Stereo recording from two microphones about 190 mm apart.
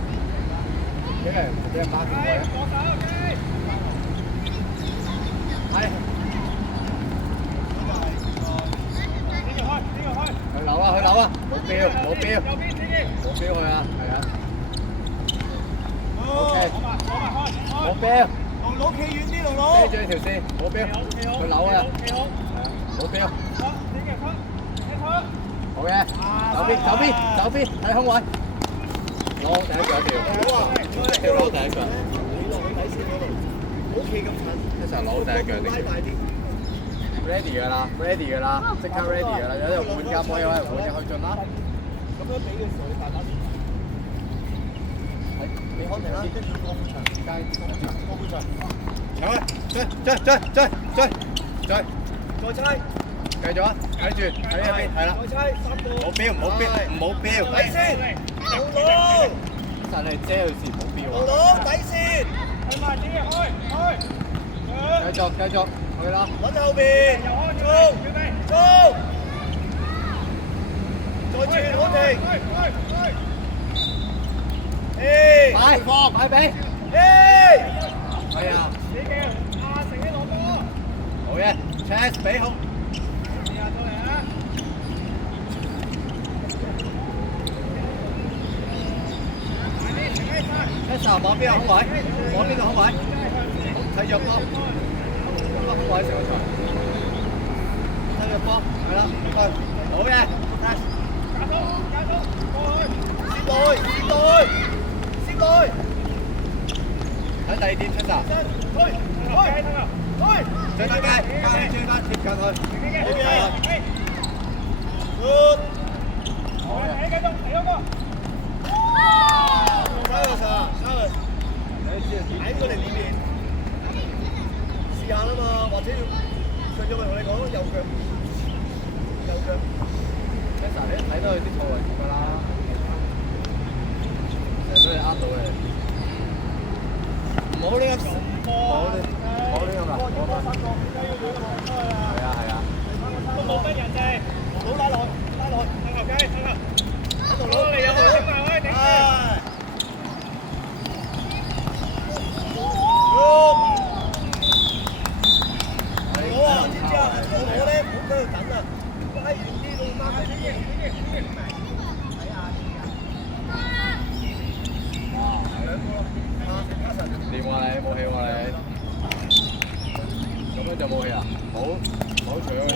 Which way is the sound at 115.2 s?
35° left (ahead or behind).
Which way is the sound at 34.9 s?
45° right (ahead or behind).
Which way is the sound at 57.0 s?
50° right (ahead or behind).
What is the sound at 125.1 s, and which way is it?
Speech, 60° left (ahead or behind).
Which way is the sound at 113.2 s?
45° left (ahead or behind).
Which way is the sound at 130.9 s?
50° right (ahead or behind).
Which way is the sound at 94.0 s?
55° right (ahead or behind).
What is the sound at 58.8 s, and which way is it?
Speech, 45° left (ahead or behind).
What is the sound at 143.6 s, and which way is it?
Speech, 35° right (ahead or behind).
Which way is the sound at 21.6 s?
50° right (ahead or behind).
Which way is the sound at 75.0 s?
50° left (ahead or behind).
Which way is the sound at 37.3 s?
20° right (ahead or behind).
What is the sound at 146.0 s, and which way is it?
Speech, 45° right (ahead or behind).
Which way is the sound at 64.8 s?
35° right (ahead or behind).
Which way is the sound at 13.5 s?
55° right (ahead or behind).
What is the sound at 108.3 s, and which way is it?
Vehicle, 50° left (ahead or behind).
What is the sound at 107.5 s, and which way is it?
Speech, 45° right (ahead or behind).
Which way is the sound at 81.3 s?
55° right (ahead or behind).